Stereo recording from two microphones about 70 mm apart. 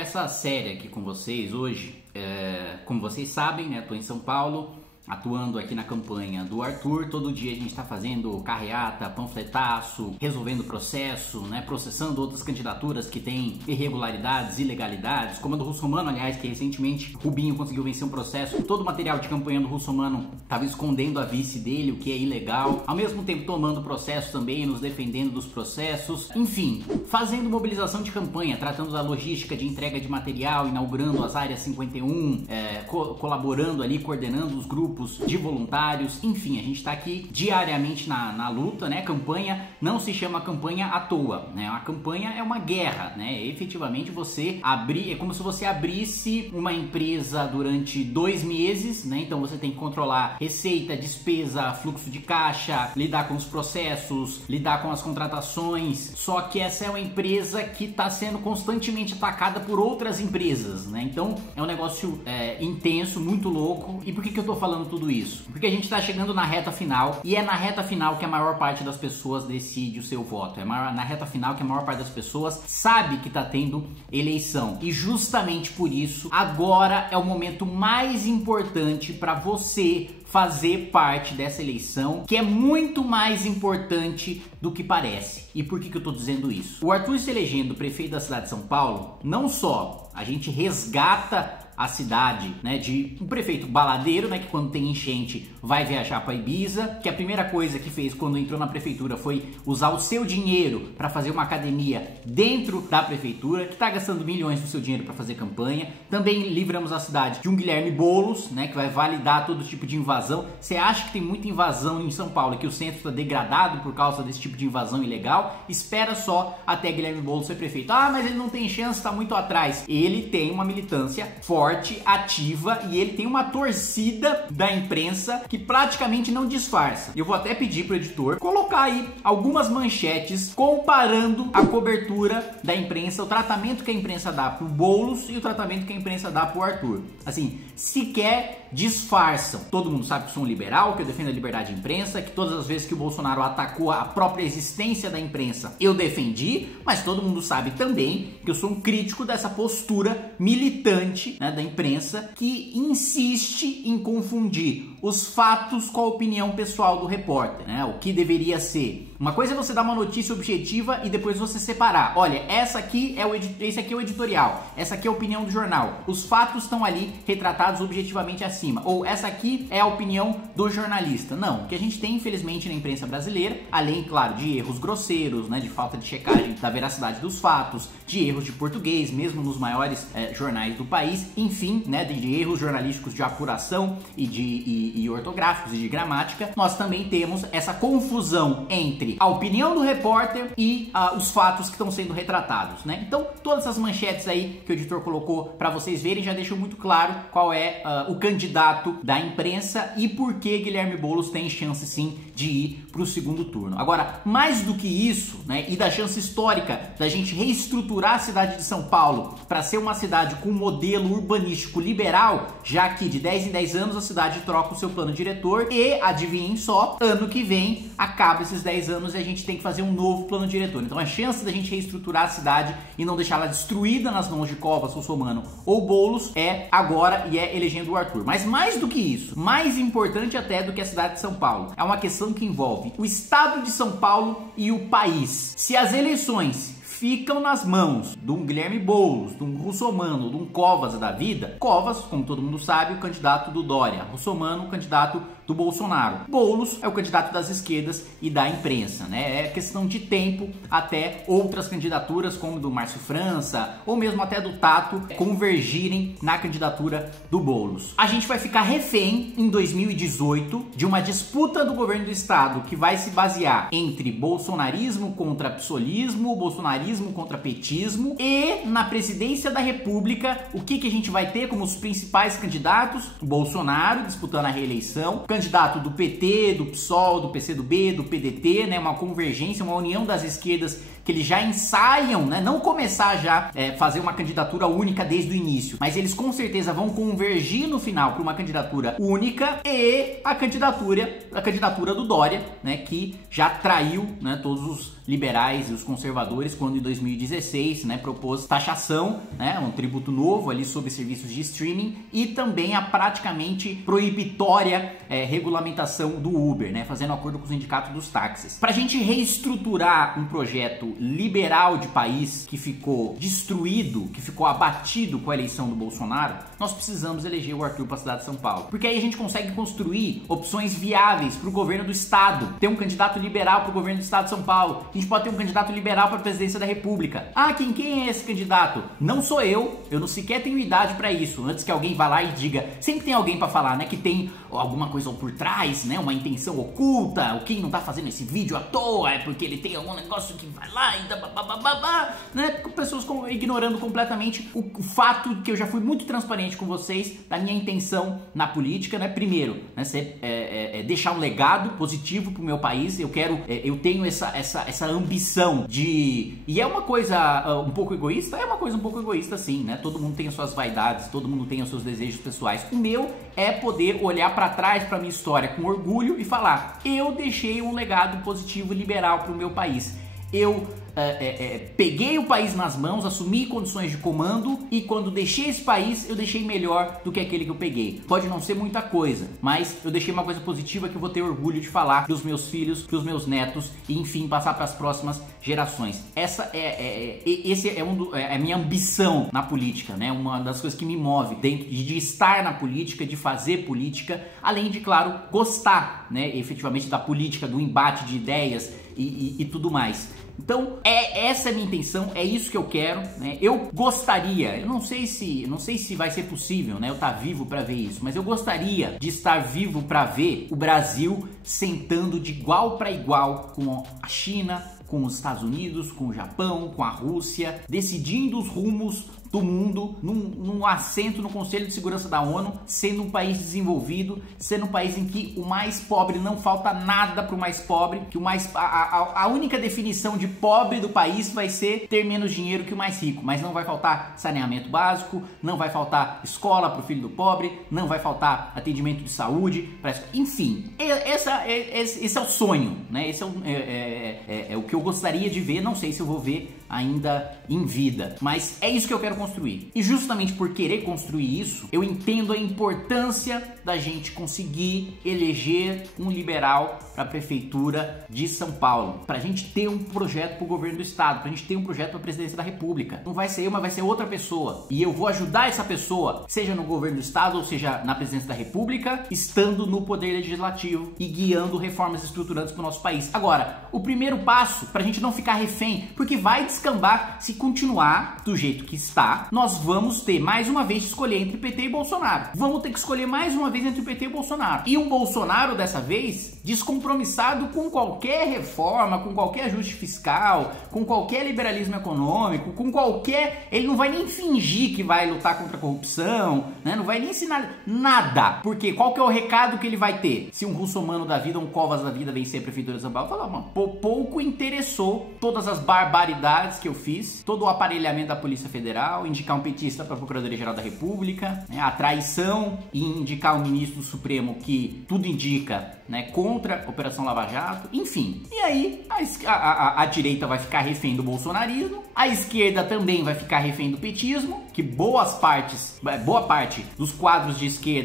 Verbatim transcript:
Essa série aqui com vocês hoje, é, como vocês sabem, né, estou em São Paulo, atuando aqui na campanha do Arthur. Todo dia a gente está fazendo carreata, panfletaço, resolvendo processo, né, processando outras candidaturas que têm irregularidades, ilegalidades, como a do Russomano, aliás, que recentemente Rubinho conseguiu vencer um processo. Todo o material de campanha do Russomano estava escondendo a vice dele, o que é ilegal, ao mesmo tempo tomando processo também, nos defendendo dos processos, enfim, fazendo mobilização de campanha, tratando da logística de entrega de material, inaugurando as áreas cinquenta e um, é, co colaborando ali, coordenando os grupos de voluntários, enfim, a gente está aqui diariamente na, na luta, né? Campanha não se chama campanha à toa, né? A campanha é uma guerra, né? Efetivamente você abrir, é como se você abrisse uma empresa durante dois meses, né? Então você tem que controlar receita, despesa, fluxo de caixa, lidar com os processos, lidar com as contratações, só que essa é uma empresa que está sendo constantemente atacada por outras empresas, né? Então é um negócio é, intenso, muito louco. E por que que eu tô falando tudo isso? Porque a gente está chegando na reta final, e é na reta final que a maior parte das pessoas decide o seu voto. É na reta final que a maior parte das pessoas sabe que está tendo eleição. E justamente por isso, agora é o momento mais importante para você fazer parte dessa eleição, que é muito mais importante do que parece. E por que que eu tô dizendo isso? O Arthur se elegendo prefeito da cidade de São Paulo, não só a gente resgata a cidade, né, de um prefeito baladeiro, né, que quando tem enchente vai viajar para Ibiza, que a primeira coisa que fez quando entrou na prefeitura foi usar o seu dinheiro para fazer uma academia dentro da prefeitura, que está gastando milhões do seu dinheiro para fazer campanha. Também livramos a cidade de um Guilherme Boulos, né, que vai validar todo tipo de invasão. Você acha que tem muita invasão em São Paulo, que o centro está degradado por causa desse tipo de invasão ilegal? Espera só até Guilherme Boulos ser prefeito. Ah, mas ele não tem chance, está muito atrás. Ele tem uma militância forte, ativa, e ele tem uma torcida da imprensa que praticamente não disfarça. Eu vou até pedir pro editor colocar aí algumas manchetes comparando a cobertura da imprensa, o tratamento que a imprensa dá pro Boulos e o tratamento que a imprensa dá pro Arthur. Assim, sequer disfarçam. Todo mundo sabe que eu sou um liberal, que eu defendo a liberdade de imprensa, que todas as vezes que o Bolsonaro atacou a própria existência da imprensa, eu defendi, mas todo mundo sabe também que eu sou um crítico dessa postura militante, né, da imprensa, que insiste em confundir os fatos com a opinião pessoal do repórter, né? O que deveria ser. Uma coisa é você dar uma notícia objetiva e depois você separar. Olha, essa aqui é o esse aqui é o editorial, essa aqui é a opinião do jornal. Os fatos estão ali retratados objetivamente acima. Ou essa aqui é a opinião do jornalista. Não, o que a gente tem, infelizmente, na imprensa brasileira, além, claro, de erros grosseiros, né, de falta de checagem da veracidade dos fatos, de erros de português, mesmo nos maiores é, jornais do país, enfim, né, de, de erros jornalísticos de apuração e de e, e ortográficos e de gramática, nós também temos essa confusão entre a opinião do repórter e uh, os fatos que estão sendo retratados, né? Então, todas essas manchetes aí que o editor colocou para vocês verem já deixam muito claro qual é uh, o candidato da imprensa e por que Guilherme Boulos tem chance sim de ir para o segundo turno. Agora, mais do que isso, né, e da chance histórica da gente reestruturar a cidade de São Paulo para ser uma cidade com um modelo urbanístico liberal, já que de dez em dez anos a cidade troca o seu plano diretor e, adivinhem só, ano que vem acaba esses dez anos e a gente tem que fazer um novo plano diretor. Então a chance da gente reestruturar a cidade e não deixá-la destruída nas mãos de Covas, Russomano ou Boulos é agora, e é elegendo o Arthur. Mas mais do que isso, mais importante até do que a cidade de São Paulo, é uma questão que envolve o estado de São Paulo e o país. Se as eleições ficam nas mãos de um Guilherme Boulos, de um Russomano, de um Covas da vida, Covas, como todo mundo sabe, o candidato do Dória, Russomano, o candidato do Bolsonaro, Boulos é o candidato das esquerdas e da imprensa, né? É questão de tempo até outras candidaturas como do Márcio França ou mesmo até do Tato convergirem na candidatura do Boulos. A gente vai ficar refém em dois mil e dezoito de uma disputa do governo do estado que vai se basear entre bolsonarismo contra psolismo, bolsonarismo contra petismo. E na presidência da República, o que, que a gente vai ter como os principais candidatos? O Bolsonaro disputando a reeleição, o candidato do P T, do P SOL, do P C do B, do P D T, né, uma convergência, uma união das esquerdas que eles já ensaiam, né, não começar já é, fazer uma candidatura única desde o início, mas eles com certeza vão convergir no final para uma candidatura única. E a candidatura, a candidatura do Dória, né, que já traiu, né, todos os liberais e os conservadores quando em dois mil e dezesseis, né, propôs taxação, né, um tributo novo ali sobre serviços de streaming e também a praticamente proibitória é, regulamentação do Uber, né, fazendo acordo com o sindicato dos táxis. Para a gente reestruturar um projeto liberal de país que ficou destruído, que ficou abatido com a eleição do Bolsonaro, nós precisamos eleger o Arthur para a cidade de São Paulo, porque aí a gente consegue construir opções viáveis para o governo do estado, ter um candidato liberal para o governo do estado de São Paulo. A gente pode ter um candidato liberal para a presidência da República. Ah, quem, quem é esse candidato? Não sou eu, eu não sequer tenho idade para isso. Antes que alguém vá lá e diga, sempre tem alguém para falar, né, que tem alguma coisa por trás, né, uma intenção oculta, o quem não tá fazendo esse vídeo à toa é porque ele tem algum negócio que vai lá e dá babababá, né, com pessoas ignorando completamente o, o fato que eu já fui muito transparente com vocês da minha intenção na política, né. Primeiro, né, ser, é, é, é deixar um legado positivo pro meu país. Eu quero, é, eu tenho essa, essa, essa ambição de... E é uma coisa uh, um pouco egoísta? É uma coisa um pouco egoísta, sim, né? Todo mundo tem as suas vaidades, todo mundo tem os seus desejos pessoais. O meu é poder olhar para trás para minha história com orgulho e falar: eu deixei um legado positivo e liberal para o meu país. Eu é, é, é, peguei o país nas mãos, assumi condições de comando e quando deixei esse país, eu deixei melhor do que aquele que eu peguei. Pode não ser muita coisa, mas eu deixei uma coisa positiva que eu vou ter orgulho de falar para os meus filhos, para os meus netos e, enfim, passar para as próximas gerações. Essa é, é, é, esse é, um do, é a minha ambição na política, né? Uma das coisas que me move dentro de, de estar na política, de fazer política, além de, claro, gostar, né, efetivamente da política, do embate de ideias e, e, e tudo mais. Então, é, essa é a minha intenção, é isso que eu quero, né? Eu gostaria, eu não sei se, não sei se vai ser possível, né, eu estar vivo para ver isso, mas eu gostaria de estar vivo para ver o Brasil sentando de igual para igual com a China, com os Estados Unidos, com o Japão, com a Rússia, decidindo os rumos do mundo num, num assento no Conselho de Segurança da ONU, sendo um país desenvolvido, sendo um país em que o mais pobre não falta nada para o mais pobre, que o mais a, a, a única definição de pobre do país vai ser ter menos dinheiro que o mais rico, mas não vai faltar saneamento básico, não vai faltar escola para o filho do pobre, não vai faltar atendimento de saúde, pra... enfim, essa, esse, esse é o sonho, né? Esse é o, é, é, é, é o que eu gostaria de ver, não sei se eu vou ver ainda em vida, mas é isso que eu quero construir. E justamente por querer construir isso, eu entendo a importância da gente conseguir eleger um liberal para a prefeitura de São Paulo, para a gente ter um projeto para o governo do estado, para a gente ter um projeto para a presidência da República. Não vai ser eu, mas vai ser outra pessoa. E eu vou ajudar essa pessoa, seja no governo do estado ou seja na presidência da República, estando no poder legislativo e guiando reformas estruturantes para o nosso país. Agora, o primeiro passo para a gente não ficar refém, porque vai descambar, se continuar do jeito que está, nós vamos ter mais uma vez de escolher entre P T e Bolsonaro. Vamos ter que escolher mais uma vez entre P T e Bolsonaro. E um Bolsonaro, dessa vez, descompromissado com qualquer reforma, com qualquer ajuste fiscal, com qualquer liberalismo econômico, com qualquer... Ele não vai nem fingir que vai lutar contra a corrupção, né? Não vai nem ensinar nada. Porque qual que é o recado que ele vai ter? Se um russomano da vida, um Covas da vida vencer a prefeitura de São Paulo, fala, mano, pouco interessou todas as barbaridades que eu fiz, todo o aparelhamento da Polícia Federal, indicar um petista para a Procuradoria-Geral da República, né, a traição e indicar um ministro do Supremo que tudo indica, né, contra a Operação Lava Jato, enfim. E aí a, a, a direita vai ficar refém do bolsonarismo, a esquerda também vai ficar refém do petismo, que boas partes, boa parte dos quadros de esquerda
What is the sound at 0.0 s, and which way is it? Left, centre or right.
Speech, left.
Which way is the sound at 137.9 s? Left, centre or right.
Left.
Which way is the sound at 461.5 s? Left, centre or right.
Left.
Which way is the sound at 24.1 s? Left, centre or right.
Left.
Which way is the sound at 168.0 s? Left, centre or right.
Left.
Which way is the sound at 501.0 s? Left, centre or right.
Left.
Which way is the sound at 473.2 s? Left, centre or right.
Left.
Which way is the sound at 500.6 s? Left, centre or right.
Left.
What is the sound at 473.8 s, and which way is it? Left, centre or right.
Speech, left.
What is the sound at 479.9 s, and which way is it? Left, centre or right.
Speech, left.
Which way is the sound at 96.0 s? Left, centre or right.
Left.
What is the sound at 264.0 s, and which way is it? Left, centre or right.
A woman's voice, left.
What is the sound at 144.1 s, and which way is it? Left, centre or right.
A woman's voice, left.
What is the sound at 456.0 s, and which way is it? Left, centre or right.
Speech, left.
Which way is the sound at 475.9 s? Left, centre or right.
Left.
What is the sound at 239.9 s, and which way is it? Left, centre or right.
Speech, left.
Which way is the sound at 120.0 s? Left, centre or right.
Left.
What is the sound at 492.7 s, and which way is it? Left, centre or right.
A woman's voice, left.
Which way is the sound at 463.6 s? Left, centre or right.
Left.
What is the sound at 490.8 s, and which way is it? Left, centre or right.
Speech, left.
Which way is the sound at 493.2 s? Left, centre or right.
Left.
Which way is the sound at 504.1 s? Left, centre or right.
Left.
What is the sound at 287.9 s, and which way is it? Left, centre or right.
A woman's voice, left.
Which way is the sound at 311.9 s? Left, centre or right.
Left.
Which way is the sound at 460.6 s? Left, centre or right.
Left.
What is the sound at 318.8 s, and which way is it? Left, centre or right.
Speech, left.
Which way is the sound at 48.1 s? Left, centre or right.
Left.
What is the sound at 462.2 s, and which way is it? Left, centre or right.
Speech, left.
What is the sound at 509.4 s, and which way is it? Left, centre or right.
Speech, left.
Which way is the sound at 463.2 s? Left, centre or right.
Left.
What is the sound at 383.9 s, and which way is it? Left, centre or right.
Speech, left.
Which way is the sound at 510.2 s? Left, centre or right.
Left.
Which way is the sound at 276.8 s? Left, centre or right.
Left.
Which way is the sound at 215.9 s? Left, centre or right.
Left.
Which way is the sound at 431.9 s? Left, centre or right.
Left.